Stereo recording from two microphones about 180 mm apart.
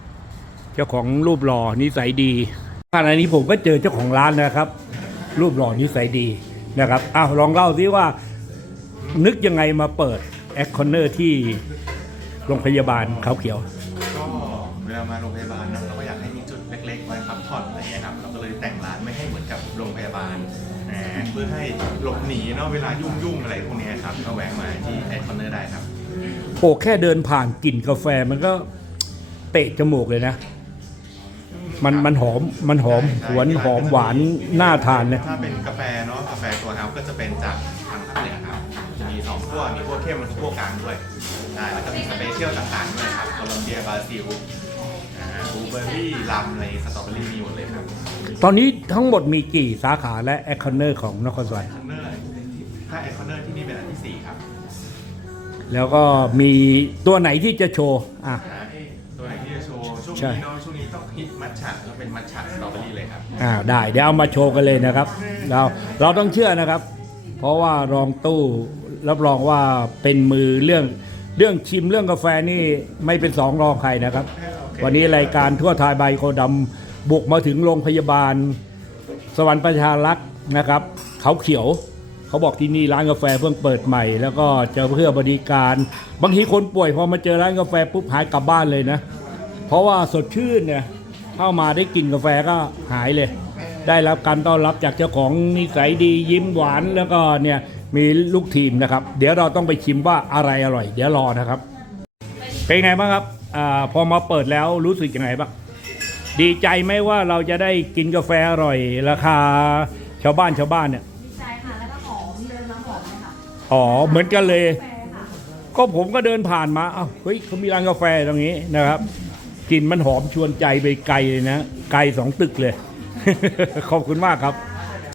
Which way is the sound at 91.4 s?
30° left (ahead or behind).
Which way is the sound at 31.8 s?
15° left (ahead or behind).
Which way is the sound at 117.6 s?
20° left (ahead or behind).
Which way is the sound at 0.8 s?
10° left (ahead or behind).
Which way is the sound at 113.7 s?
15° left (ahead or behind).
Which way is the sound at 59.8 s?
20° left (ahead or behind).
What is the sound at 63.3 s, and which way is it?
A man's voice, 20° left (ahead or behind).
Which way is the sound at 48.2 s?
15° left (ahead or behind).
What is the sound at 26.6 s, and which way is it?
A man's voice, 20° left (ahead or behind).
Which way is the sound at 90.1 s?
45° left (ahead or behind).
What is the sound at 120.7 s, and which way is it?
A man's voice, 10° left (ahead or behind).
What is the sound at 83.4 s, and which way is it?
A man's voice, 25° left (ahead or behind).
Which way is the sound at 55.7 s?
20° left (ahead or behind).